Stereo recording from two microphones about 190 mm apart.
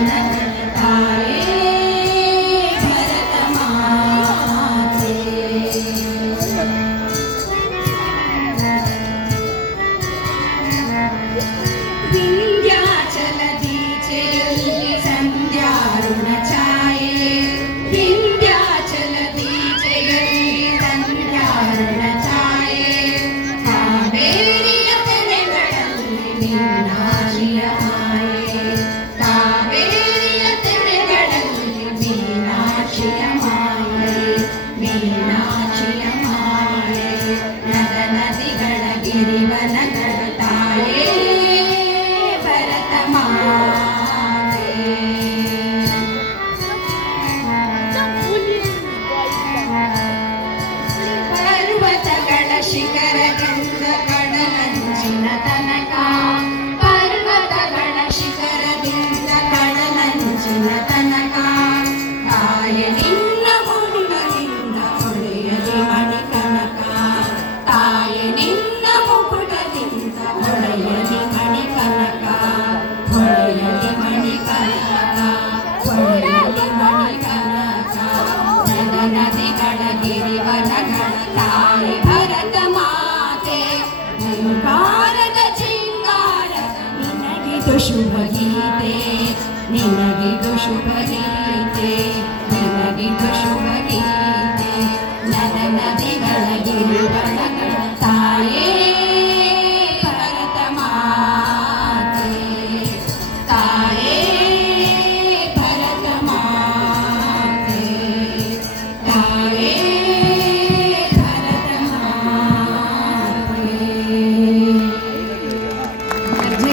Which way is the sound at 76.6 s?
30° left (ahead or behind).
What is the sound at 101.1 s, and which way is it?
Music, 30° left (ahead or behind).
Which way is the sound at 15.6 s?
35° left (ahead or behind).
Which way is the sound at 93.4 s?
30° left (ahead or behind).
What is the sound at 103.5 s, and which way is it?
Music, 30° left (ahead or behind).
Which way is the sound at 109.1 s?
30° left (ahead or behind).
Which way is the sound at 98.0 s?
30° left (ahead or behind).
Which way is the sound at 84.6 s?
30° left (ahead or behind).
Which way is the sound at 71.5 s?
30° left (ahead or behind).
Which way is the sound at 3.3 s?
35° left (ahead or behind).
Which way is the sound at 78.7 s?
30° left (ahead or behind).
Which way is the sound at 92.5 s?
30° left (ahead or behind).